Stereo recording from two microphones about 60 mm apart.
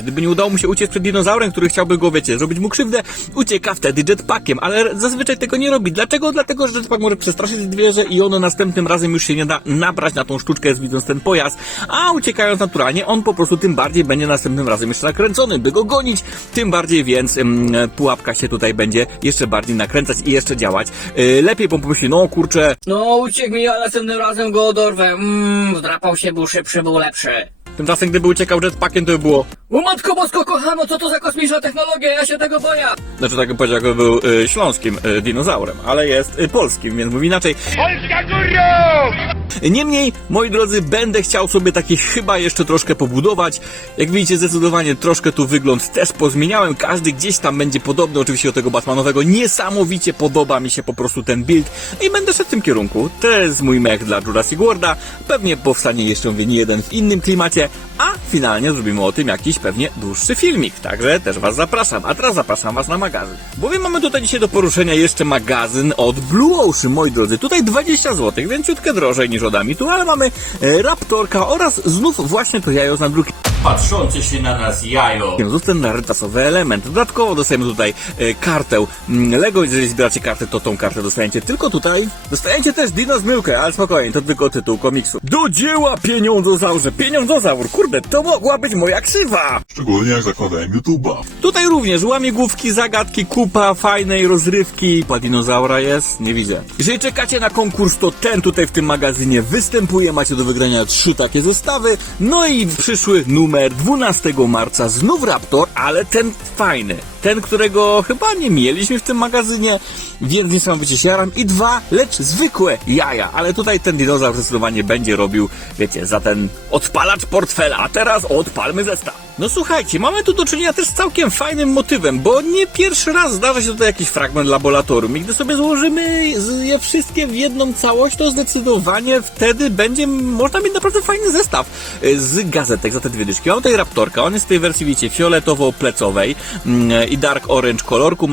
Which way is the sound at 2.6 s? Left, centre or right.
Left.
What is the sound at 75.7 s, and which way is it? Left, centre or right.
Speech, left.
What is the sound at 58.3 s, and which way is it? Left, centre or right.
Speech, left.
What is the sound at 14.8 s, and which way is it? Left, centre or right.
Speech, left.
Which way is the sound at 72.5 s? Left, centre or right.
Left.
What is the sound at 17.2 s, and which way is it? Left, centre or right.
Speech, left.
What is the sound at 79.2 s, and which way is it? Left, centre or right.
Speech, left.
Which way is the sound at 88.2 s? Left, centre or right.
Left.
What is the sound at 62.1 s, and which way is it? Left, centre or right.
Speech, left.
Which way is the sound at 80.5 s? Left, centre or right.
Centre.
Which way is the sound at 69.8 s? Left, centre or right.
Left.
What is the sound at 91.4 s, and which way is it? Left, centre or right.
Speech, centre.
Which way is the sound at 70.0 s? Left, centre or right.
Left.